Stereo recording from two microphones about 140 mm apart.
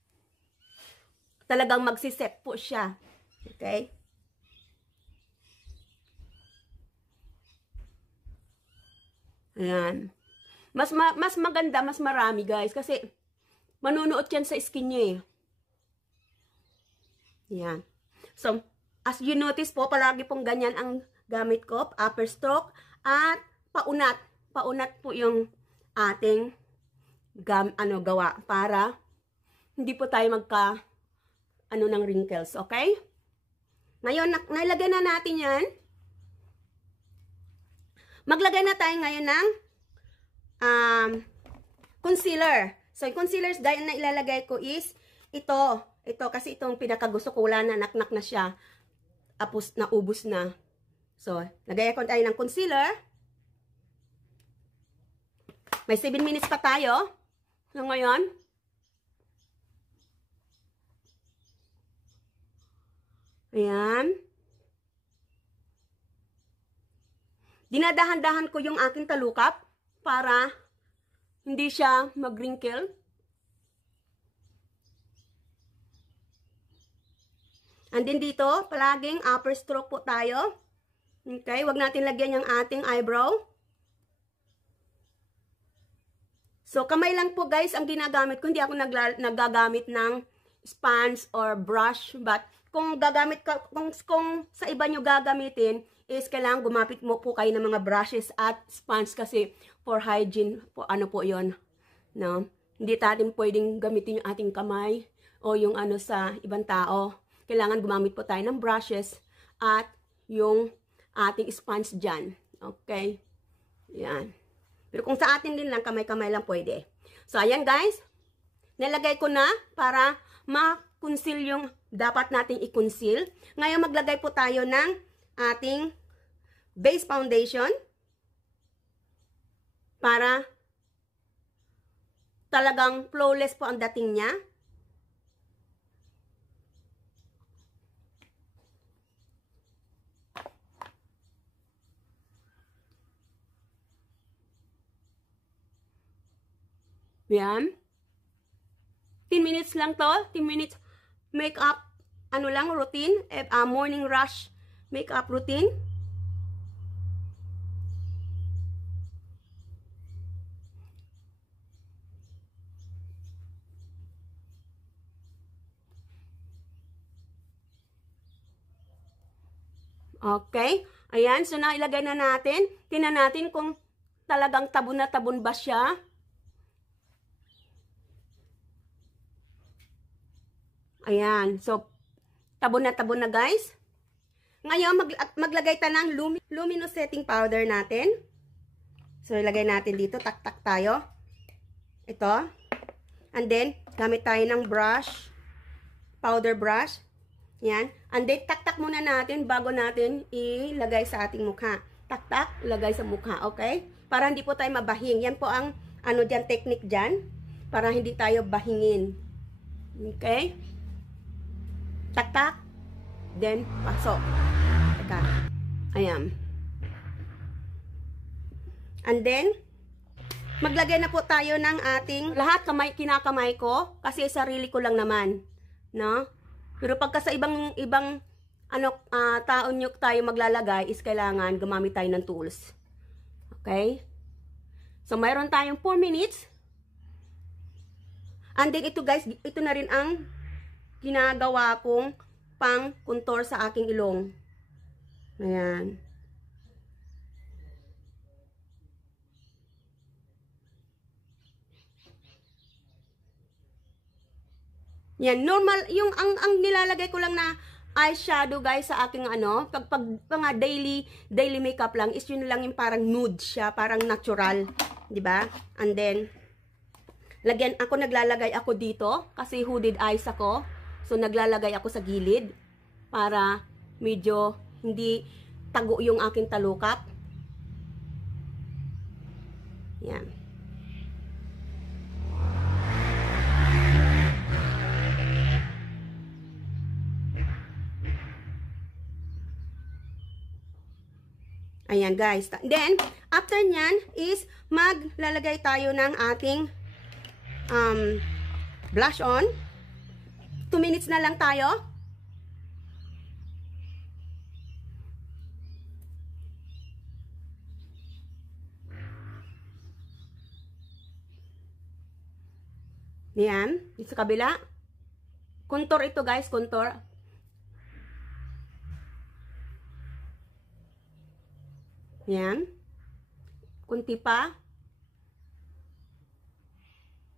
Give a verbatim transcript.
talagang magsiset po siya. Okay? Ayan. Mas, ma mas maganda, mas marami guys. Kasi manunuot yan sa skin niya eh. Ayan. So, as you notice po, palagi pong ganyan ang gamit ko. Upper stroke at paunat. Paunat po yung ating gam ano, gawa para hindi po tayo magka ano ng wrinkles. Okay? Ngayon, nailagay na natin yan. Maglagay na tayo ngayon ng um, concealer. So, yung concealer na ilalagay ko is ito. Ito, kasi itong pinakagusto ko, wala na, naknak na siya. Tapos, naubos na. So, lagay ko tayo ng concealer. May seven minutes pa tayo. So, ngayon, ayan. Dinadahan-dahan ko yung aking talukap para hindi siya mag-wrinkle. And then dito, palaging upper stroke po tayo. Okay, wag natin lagyan yung ating eyebrow. So, kamay lang po guys ang ginagamit ko. Hindi ako nagagamit ng sponge or brush. But, kung gagamit ka, kung, kung sa iba nyo gagamitin, is kailangan gumapit mo po kayo ng mga brushes at sponge kasi for hygiene po, ano po yon, no? Hindi natin pwedeng gamitin yung ating kamay o yung ano sa ibang tao. Kailangan gumamit po tayo ng brushes at yung ating sponge dyan. Okay? Yan. Pero kung sa atin din lang, kamay-kamay lang pwede. So, ayan guys. Nilagay ko na para ma-conceal yung dapat nating i-conceal. Ngayon, maglagay po tayo ng ating base foundation para talagang flawless po ang dating niya. Yan. ten minutes lang to. ten minutes makeup, ano lang, routine. Uh, morning rush makeup routine. Okay. Ayan. So, nailagay na natin. Tingnan natin kung talagang tabon na tabon ba siya. Ayan. So, tabon na tabon na guys. Ngayon, mag maglagay tayo ng lumi luminous setting powder natin. So, ilagay natin dito. Tak-tak tayo. Ito. And then, gamit tayo ng brush. Powder brush. Yan. And then, tak-tak muna natin bago natin ilagay sa ating mukha. Tak-tak, ilagay sa mukha. Okay? Para hindi po tayo mabahing. Yan po ang ano dyan, technique dyan. Para hindi tayo bahingin. Okay? Tak-tak. Then, pasok. Teka. Ayan. And then, maglagay na po tayo ng ating lahat kamay, kinakamay ko. Kasi sarili ko lang naman. No? Pero pagka sa ibang, ibang ano, uh, taon nyo tayo maglalagay, is kailangan gumamit tayo ng tools. Okay? So, mayroon tayong four minutes. And then, ito guys, ito na rin ang ginagawa kong pang contour sa aking ilong. Ayan. Yan, normal, yung ang, ang nilalagay ko lang na eyeshadow guys sa aking ano, pag, pag mga daily, daily makeup lang, is yun lang yung parang nude siya, parang natural, di ba? And then, lagyan, ako naglalagay ako dito, kasi hooded eyes ako. So, naglalagay ako sa gilid para medyo hindi tago yung aking talukap. Yan. Ayan guys. Then, after nyan is maglalagay tayo ng ating um, blush on. two minutes na lang tayo. Yan. Dito sa kabila. Contour ito guys. Contour. Yan. Kunti pa.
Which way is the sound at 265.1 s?
Centre (ahead or behind).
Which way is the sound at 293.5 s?
Centre (ahead or behind).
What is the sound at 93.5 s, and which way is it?
Speech, centre (ahead or behind).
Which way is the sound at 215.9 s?
5° right (ahead or behind).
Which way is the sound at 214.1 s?
Centre (ahead or behind).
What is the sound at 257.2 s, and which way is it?
A woman's voice, centre (ahead or behind).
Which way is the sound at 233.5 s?
Centre (ahead or behind).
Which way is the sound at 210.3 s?
Centre (ahead or behind).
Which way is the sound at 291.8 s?
Centre (ahead or behind).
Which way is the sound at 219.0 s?
10° right (ahead or behind).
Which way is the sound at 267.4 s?
Centre (ahead or behind).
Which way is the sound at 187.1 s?
Centre (ahead or behind).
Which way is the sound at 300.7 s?
Centre (ahead or behind).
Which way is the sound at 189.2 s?
5° right (ahead or behind).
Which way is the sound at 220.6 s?
Centre (ahead or behind).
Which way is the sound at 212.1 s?
5° right (ahead or behind).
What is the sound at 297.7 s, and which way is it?
Speech, centre (ahead or behind).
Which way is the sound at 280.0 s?
Centre (ahead or behind).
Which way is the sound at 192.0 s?
Centre (ahead or behind).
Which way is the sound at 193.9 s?
Centre (ahead or behind).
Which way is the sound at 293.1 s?
Centre (ahead or behind).